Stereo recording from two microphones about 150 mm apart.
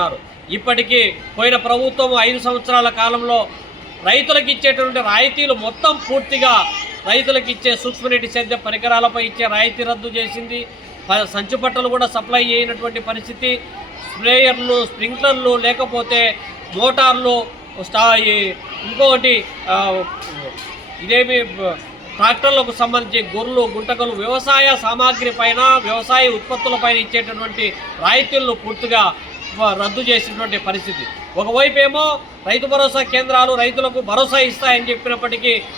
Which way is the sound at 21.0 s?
Centre (ahead or behind).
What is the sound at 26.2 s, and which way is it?
A man's voice, 30° right (ahead or behind).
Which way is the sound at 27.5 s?
Centre (ahead or behind).